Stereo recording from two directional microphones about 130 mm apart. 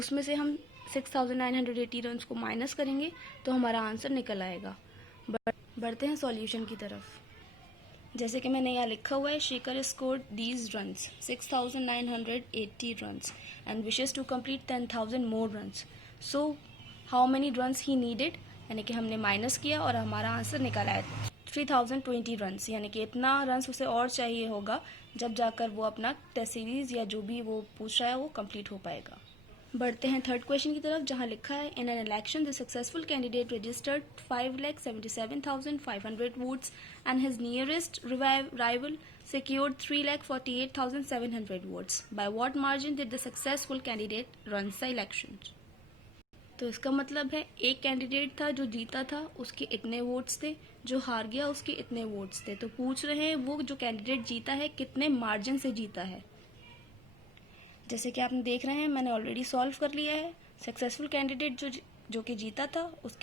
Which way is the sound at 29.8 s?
40° left (ahead or behind).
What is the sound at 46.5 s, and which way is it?
A woman's voice, 45° left (ahead or behind).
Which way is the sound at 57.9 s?
60° left (ahead or behind).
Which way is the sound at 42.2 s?
45° left (ahead or behind).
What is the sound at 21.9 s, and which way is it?
Speech, 50° left (ahead or behind).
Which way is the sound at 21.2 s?
45° left (ahead or behind).